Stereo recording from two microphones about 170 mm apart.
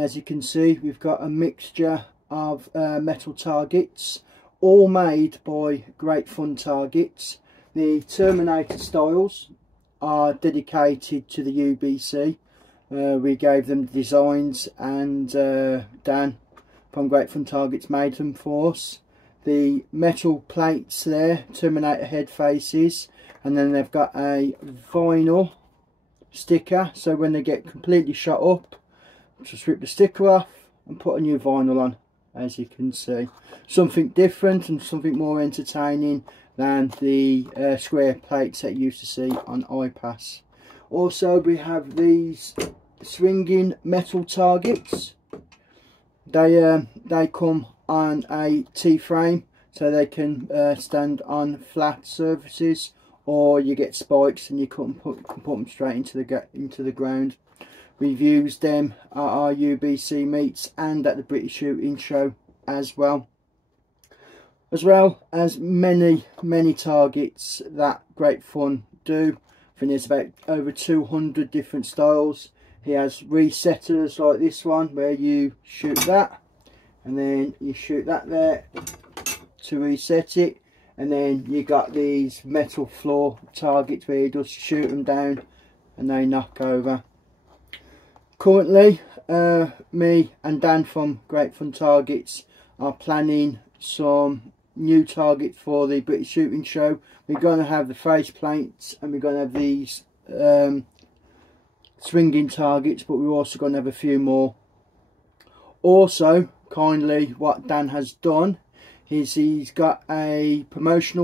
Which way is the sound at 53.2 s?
25° right (ahead or behind).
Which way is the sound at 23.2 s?
25° right (ahead or behind).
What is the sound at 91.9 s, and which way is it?
Speech, 15° left (ahead or behind).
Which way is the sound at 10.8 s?
15° left (ahead or behind).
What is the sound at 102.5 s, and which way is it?
Speech, 30° right (ahead or behind).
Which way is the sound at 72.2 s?
25° right (ahead or behind).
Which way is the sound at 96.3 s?
30° right (ahead or behind).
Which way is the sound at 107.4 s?
25° right (ahead or behind).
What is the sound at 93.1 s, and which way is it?
Speech, 25° right (ahead or behind).